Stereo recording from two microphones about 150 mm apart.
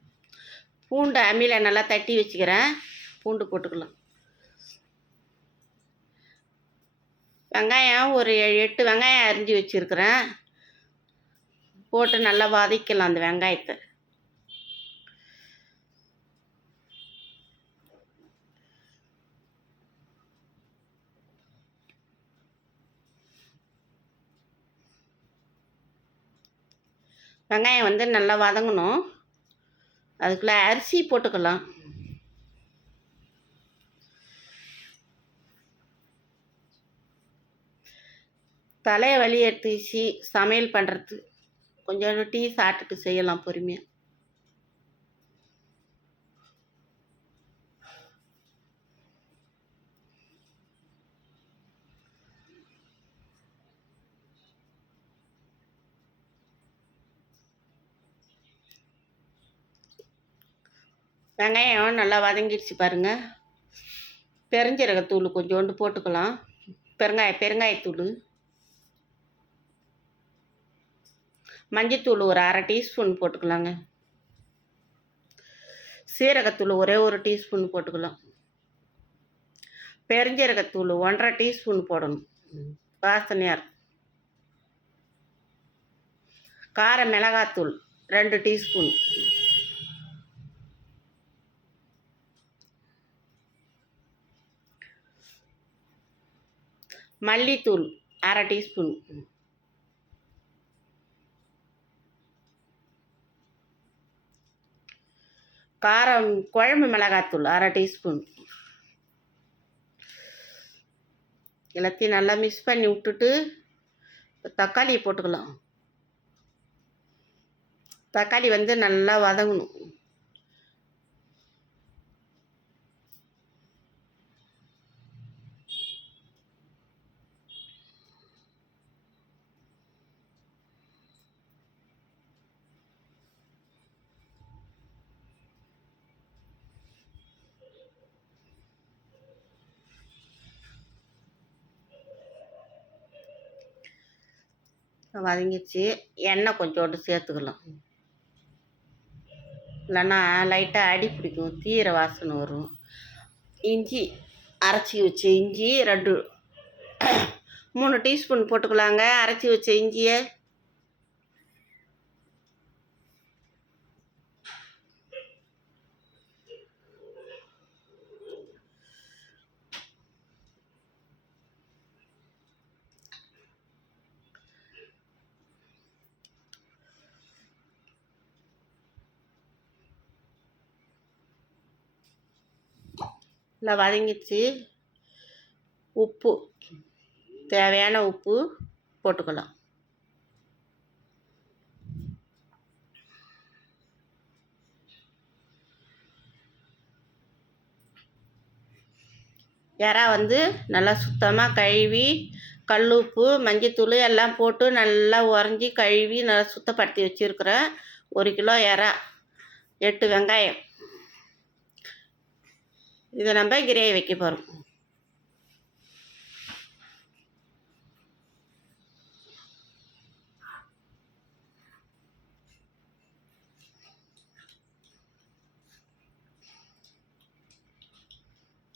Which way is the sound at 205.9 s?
10° left (ahead or behind).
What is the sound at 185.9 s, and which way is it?
A woman's voice, 10° left (ahead or behind).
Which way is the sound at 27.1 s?
5° left (ahead or behind).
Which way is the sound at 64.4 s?
5° left (ahead or behind).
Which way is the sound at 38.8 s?
10° left (ahead or behind).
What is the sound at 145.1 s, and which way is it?
Speech, 10° left (ahead or behind).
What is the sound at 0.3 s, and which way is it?
A woman's voice, 5° left (ahead or behind).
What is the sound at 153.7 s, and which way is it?
A woman's voice, 5° right (ahead or behind).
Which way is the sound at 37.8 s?
5° left (ahead or behind).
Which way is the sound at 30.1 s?
10° left (ahead or behind).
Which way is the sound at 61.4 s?
5° left (ahead or behind).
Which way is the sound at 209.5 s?
10° left (ahead or behind).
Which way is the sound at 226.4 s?
15° left (ahead or behind).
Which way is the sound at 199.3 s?
10° left (ahead or behind).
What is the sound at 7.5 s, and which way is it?
A woman's voice, 5° left (ahead or behind).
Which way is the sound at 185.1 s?
5° left (ahead or behind).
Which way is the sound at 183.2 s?
15° left (ahead or behind).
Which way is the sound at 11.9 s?
5° left (ahead or behind).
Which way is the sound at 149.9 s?
10° left (ahead or behind).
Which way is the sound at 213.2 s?
10° left (ahead or behind).